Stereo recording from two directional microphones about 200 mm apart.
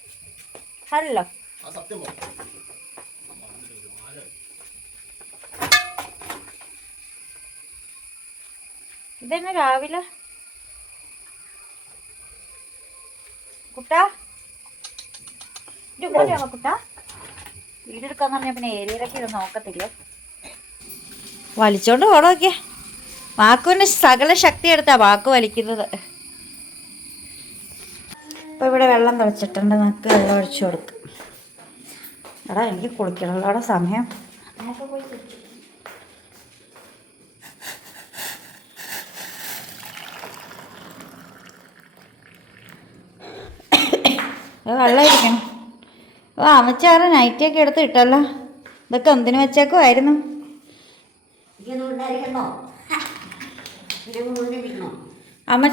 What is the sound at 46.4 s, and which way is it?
A woman's voice, 20° left (ahead or behind).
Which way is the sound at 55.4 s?
30° left (ahead or behind).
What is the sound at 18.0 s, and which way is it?
Speech, 10° right (ahead or behind).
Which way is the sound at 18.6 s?
10° right (ahead or behind).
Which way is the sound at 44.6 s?
20° left (ahead or behind).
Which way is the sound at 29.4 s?
20° left (ahead or behind).